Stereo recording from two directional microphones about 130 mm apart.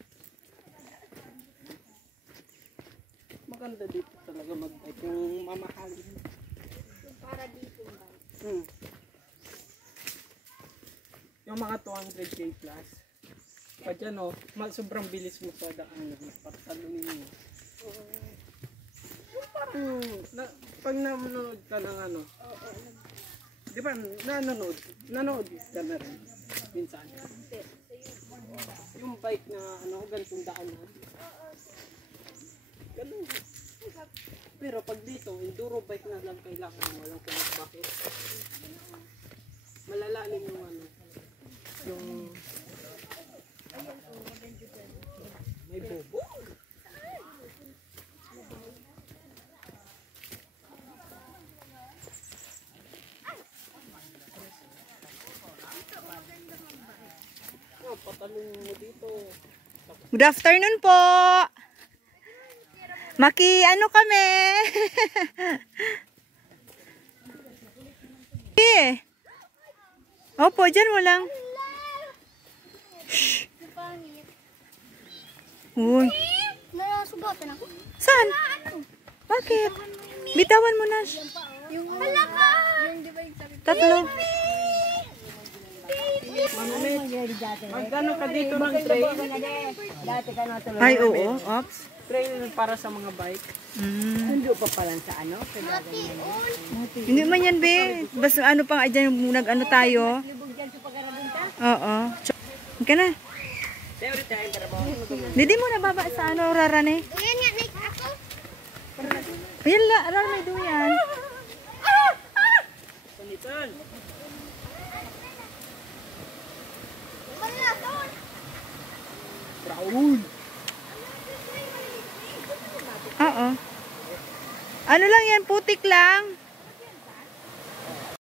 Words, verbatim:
Maganda dito talaga mag-bike kung mamahalin. Yung para dito ba? Hmm. Yung mga two hundred K plus. Pa dyan o, sobrang bilis mo pa daan. Pagtalunin mo. Oo. Yung parang, na, pag nanonood ka ng ano. Oo. Di ba, nanonood? Nanonood ka na rin. Minsan. Yung bike na ano, ganitong daan na. Ganun. Pero pag dito, enduro bike na lang kailangan mo. Walang kumagpakit. Malalalim yung ano. Yung... May bobo. Oh, patalong mo dito. Good afternoon po. Maki ano kami? Eh. Opo, dyan mo lang. Shh. Uy. Nasugatan ako. Saan? Bakit? Bitawan mo na. Yung halaka. Tatlo. Magkano ka dito ng trail? Ay, oo. Ops. Trail para sa mga bike. Mm. Hindi pa pala sa ano? Hindi man yan, be. Basta ano pang adyan nag-ano tayo. Oo. Hindi na. Hindi mo nababa sa ano, rarane. Ayan nga, like ako. Ayan la, rarane doon yan. Panitan. Panitan. Brown. Oo. Ano lang yan, putik lang.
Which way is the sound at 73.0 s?
15° left (ahead or behind).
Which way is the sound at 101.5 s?
10° left (ahead or behind).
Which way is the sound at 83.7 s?
35° right (ahead or behind).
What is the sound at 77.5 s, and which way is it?
Speech, 15° left (ahead or behind).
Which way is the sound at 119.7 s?
5° left (ahead or behind).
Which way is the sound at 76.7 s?
25° left (ahead or behind).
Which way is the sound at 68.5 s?
20° left (ahead or behind).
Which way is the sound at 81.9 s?
30° right (ahead or behind).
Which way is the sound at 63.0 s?
20° left (ahead or behind).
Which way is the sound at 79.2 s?
15° left (ahead or behind).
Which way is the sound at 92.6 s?
10° right (ahead or behind).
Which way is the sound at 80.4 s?
15° left (ahead or behind).